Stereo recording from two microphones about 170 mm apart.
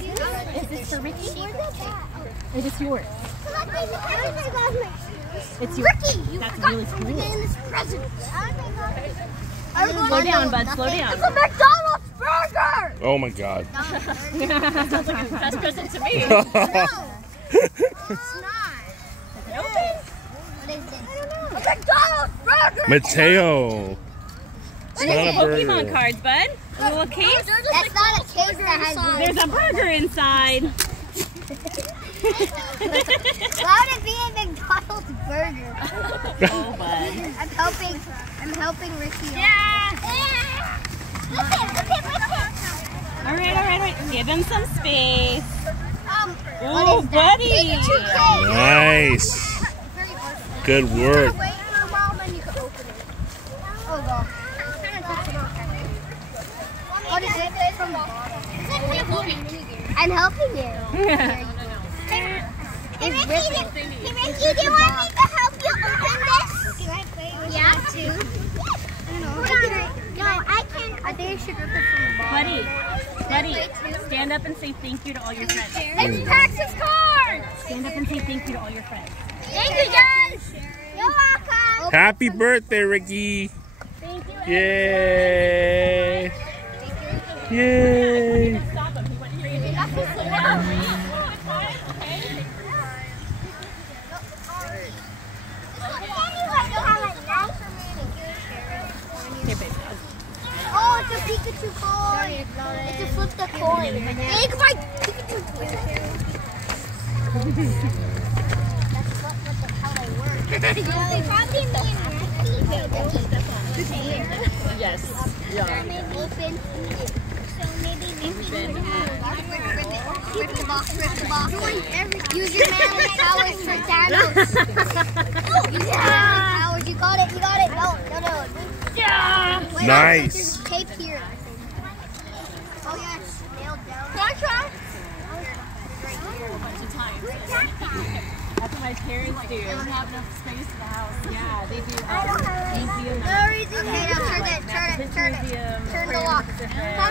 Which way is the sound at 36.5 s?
50° left (ahead or behind).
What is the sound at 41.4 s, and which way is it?
A child's voice, centre (ahead or behind).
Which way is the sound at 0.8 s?
40° right (ahead or behind).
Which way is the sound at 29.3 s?
45° left (ahead or behind).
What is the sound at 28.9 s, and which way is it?
Speech, 20° left (ahead or behind).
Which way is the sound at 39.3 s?
Centre (ahead or behind).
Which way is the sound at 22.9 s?
5° right (ahead or behind).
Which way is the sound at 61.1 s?
60° left (ahead or behind).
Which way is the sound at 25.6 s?
70° left (ahead or behind).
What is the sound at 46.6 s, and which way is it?
Speech, 35° left (ahead or behind).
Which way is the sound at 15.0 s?
70° left (ahead or behind).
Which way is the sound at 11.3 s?
Centre (ahead or behind).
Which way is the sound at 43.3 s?
45° left (ahead or behind).